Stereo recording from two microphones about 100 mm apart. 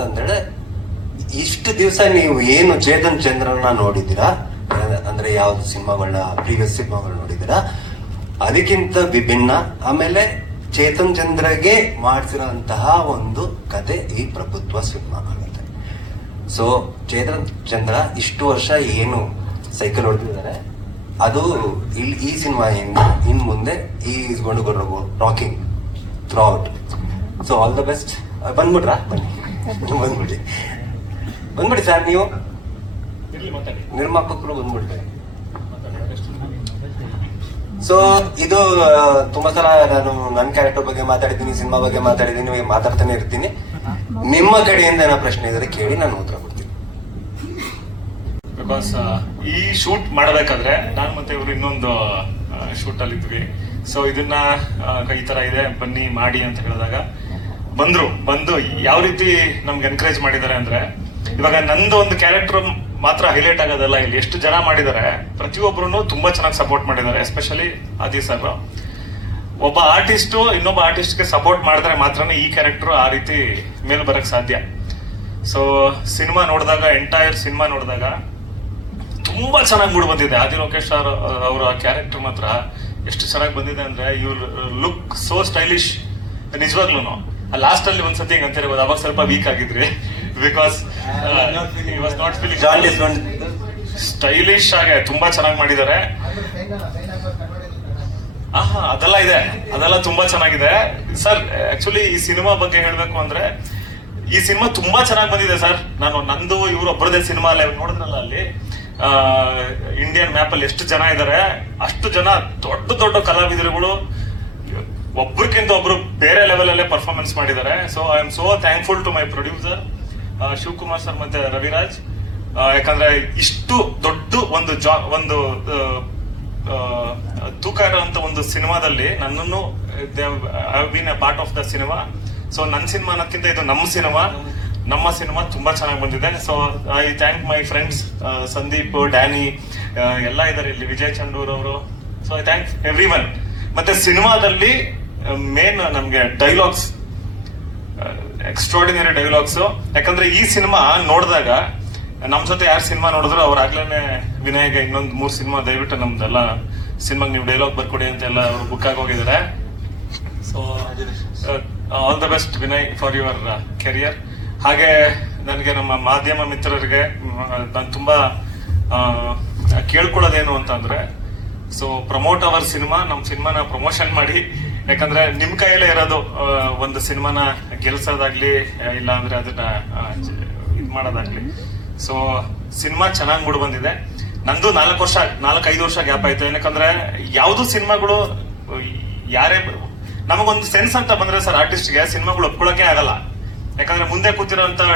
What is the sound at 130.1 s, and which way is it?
A man's voice, 40° right (ahead or behind).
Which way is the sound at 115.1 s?
40° right (ahead or behind).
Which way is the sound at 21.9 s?
50° right (ahead or behind).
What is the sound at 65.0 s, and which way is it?
A man's voice, 40° right (ahead or behind).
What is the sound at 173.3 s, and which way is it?
A man's voice, 40° right (ahead or behind).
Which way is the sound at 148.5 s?
40° right (ahead or behind).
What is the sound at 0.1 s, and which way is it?
A man's voice, 55° right (ahead or behind).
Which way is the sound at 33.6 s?
50° right (ahead or behind).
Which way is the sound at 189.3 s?
40° right (ahead or behind).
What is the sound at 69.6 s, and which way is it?
A man's voice, 40° right (ahead or behind).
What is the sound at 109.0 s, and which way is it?
Speech, 40° right (ahead or behind).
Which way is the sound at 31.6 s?
50° right (ahead or behind).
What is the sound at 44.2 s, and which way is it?
Speech, 50° right (ahead or behind).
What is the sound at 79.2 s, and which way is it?
A man's voice, 40° right (ahead or behind).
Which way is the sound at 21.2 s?
50° right (ahead or behind).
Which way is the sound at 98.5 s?
40° right (ahead or behind).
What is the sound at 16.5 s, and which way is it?
A man's voice, 50° right (ahead or behind).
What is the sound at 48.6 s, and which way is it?
A man's voice, 45° right (ahead or behind).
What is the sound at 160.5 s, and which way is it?
A man's voice, 45° right (ahead or behind).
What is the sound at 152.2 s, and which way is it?
A man's voice, 40° right (ahead or behind).